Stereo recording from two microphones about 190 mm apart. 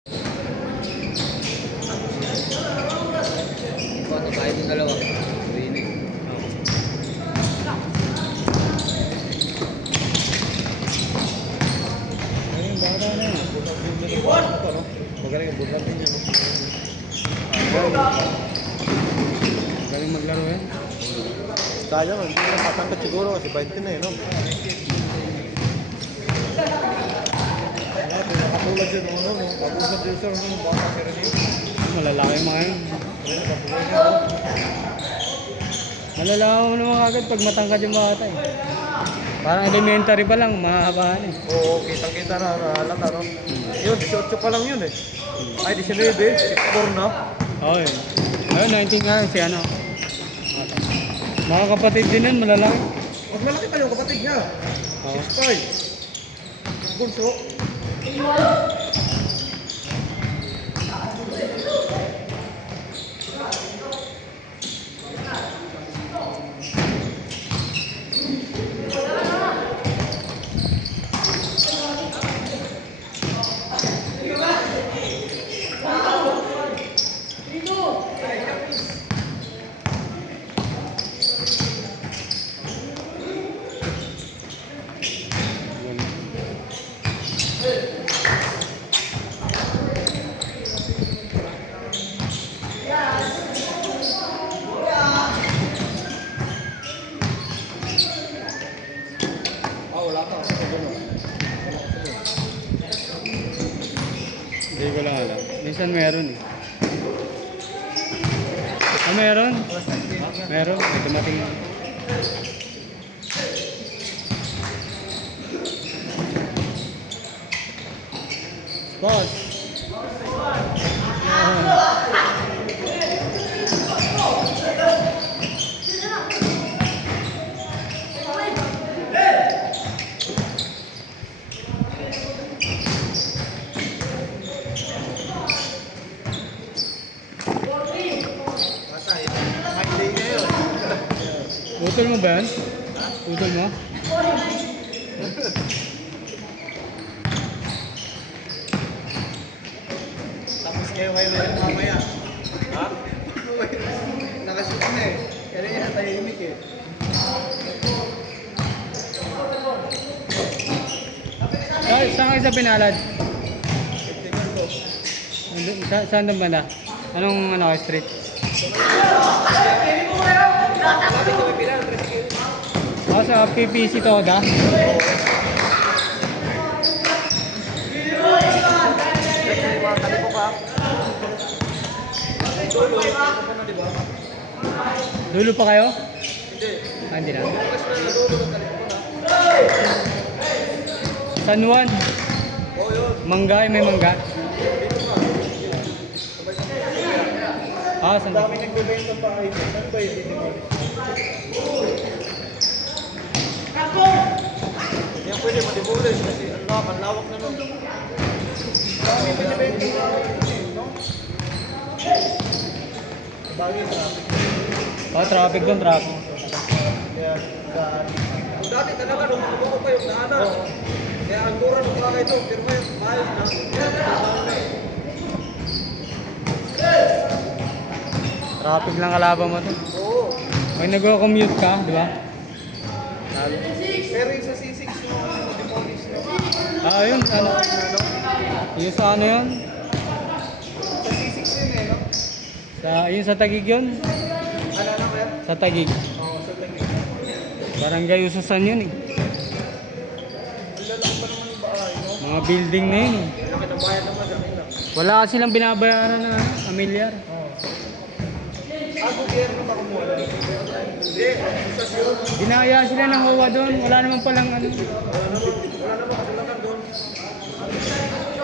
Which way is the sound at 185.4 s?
50° right (ahead or behind).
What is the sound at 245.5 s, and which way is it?
Speech, 35° right (ahead or behind).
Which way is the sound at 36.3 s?
40° right (ahead or behind).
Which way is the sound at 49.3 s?
Centre (ahead or behind).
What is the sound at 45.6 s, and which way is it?
Speech, 10° right (ahead or behind).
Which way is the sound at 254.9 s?
20° right (ahead or behind).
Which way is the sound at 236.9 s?
50° left (ahead or behind).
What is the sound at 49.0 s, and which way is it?
Speech, 20° left (ahead or behind).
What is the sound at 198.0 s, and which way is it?
Speech, 35° right (ahead or behind).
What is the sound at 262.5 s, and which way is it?
Speech, 50° right (ahead or behind).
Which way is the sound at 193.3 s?
40° right (ahead or behind).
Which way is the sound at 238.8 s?
35° right (ahead or behind).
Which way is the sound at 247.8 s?
45° right (ahead or behind).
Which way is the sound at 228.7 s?
25° right (ahead or behind).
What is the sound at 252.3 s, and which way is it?
Speech, 45° right (ahead or behind).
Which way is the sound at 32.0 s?
40° right (ahead or behind).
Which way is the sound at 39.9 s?
45° left (ahead or behind).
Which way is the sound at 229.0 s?
5° right (ahead or behind).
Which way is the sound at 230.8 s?
50° left (ahead or behind).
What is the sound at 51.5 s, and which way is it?
Speech, 40° right (ahead or behind).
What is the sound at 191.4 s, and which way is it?
Speech, 40° right (ahead or behind).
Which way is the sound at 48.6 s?
35° left (ahead or behind).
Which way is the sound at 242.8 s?
45° right (ahead or behind).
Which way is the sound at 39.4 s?
25° left (ahead or behind).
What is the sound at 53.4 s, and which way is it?
Speech, 55° right (ahead or behind).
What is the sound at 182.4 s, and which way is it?
Basketball bounce, centre (ahead or behind).